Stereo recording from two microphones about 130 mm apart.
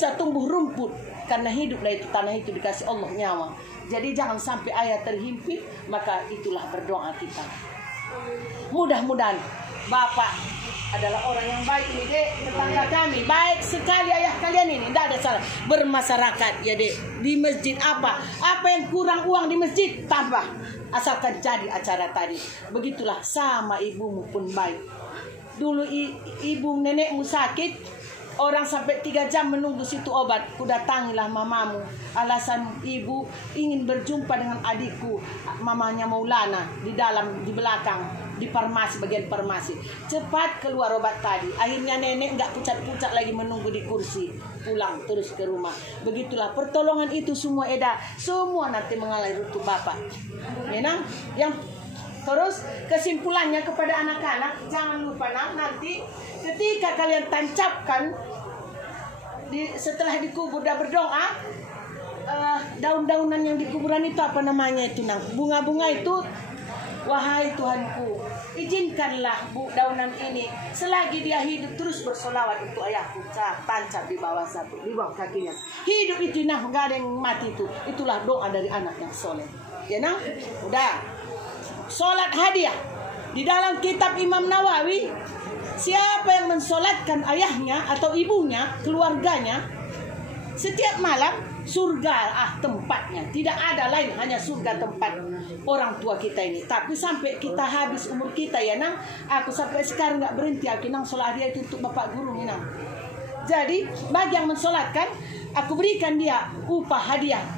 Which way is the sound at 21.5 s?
40° left (ahead or behind).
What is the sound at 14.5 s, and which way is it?
A woman's voice, 30° left (ahead or behind).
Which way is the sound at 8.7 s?
40° left (ahead or behind).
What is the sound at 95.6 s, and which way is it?
A woman's voice, 45° left (ahead or behind).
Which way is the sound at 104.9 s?
35° left (ahead or behind).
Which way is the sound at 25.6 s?
45° left (ahead or behind).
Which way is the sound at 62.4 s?
40° left (ahead or behind).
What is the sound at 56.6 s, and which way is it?
A woman's voice, 35° left (ahead or behind).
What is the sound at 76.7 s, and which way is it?
A woman's voice, 30° left (ahead or behind).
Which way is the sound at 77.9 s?
40° left (ahead or behind).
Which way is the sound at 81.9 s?
50° left (ahead or behind).